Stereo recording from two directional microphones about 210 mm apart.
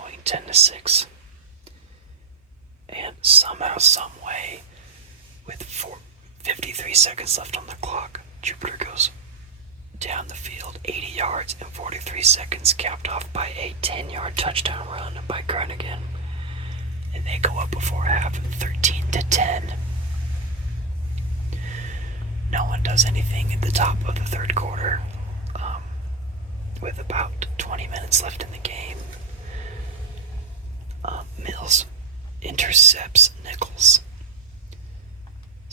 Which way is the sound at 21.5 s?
35° right (ahead or behind).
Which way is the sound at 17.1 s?
30° right (ahead or behind).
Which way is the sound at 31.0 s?
35° right (ahead or behind).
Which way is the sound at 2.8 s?
25° right (ahead or behind).